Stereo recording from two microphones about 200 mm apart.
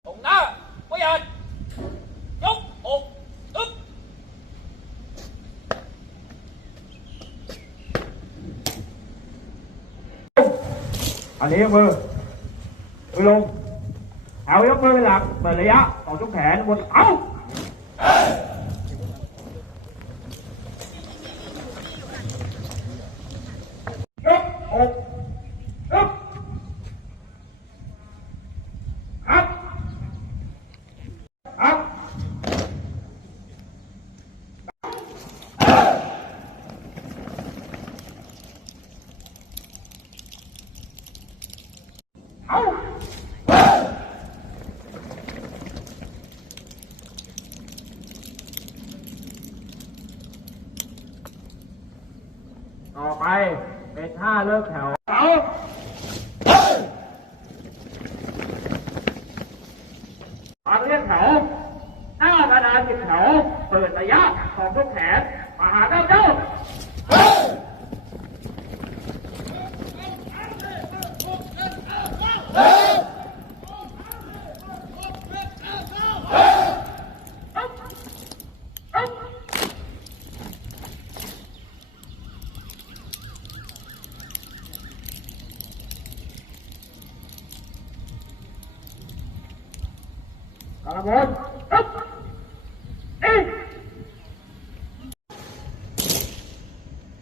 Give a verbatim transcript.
ตรงหน้าประหยัดยกอกอึ๊บอันนี้ยกมือมือลงเอายกมือเป็นหลักเปิดระยะต่อช่วงแขนบนเอายกอกอึ๊บครับครับเอาต่อไปเป็นท่าเลิกแถวเอาตอนเรียกแถวหน้ากระดานสิบแถวเปิดระยะของทุกแขนมาหาเจ้าเจ้ากระโดดอึ๊บเอ๊ะ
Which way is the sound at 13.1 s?
35° left (ahead or behind).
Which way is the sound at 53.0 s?
5° left (ahead or behind).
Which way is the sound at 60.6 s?
40° right (ahead or behind).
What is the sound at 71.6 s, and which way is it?
Run, 50° right (ahead or behind).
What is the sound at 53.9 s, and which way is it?
A man's voice, centre (ahead or behind).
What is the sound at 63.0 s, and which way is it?
A man's voice, 40° right (ahead or behind).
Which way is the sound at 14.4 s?
35° left (ahead or behind).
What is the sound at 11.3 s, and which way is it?
A man's voice, 35° left (ahead or behind).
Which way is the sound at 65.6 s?
40° right (ahead or behind).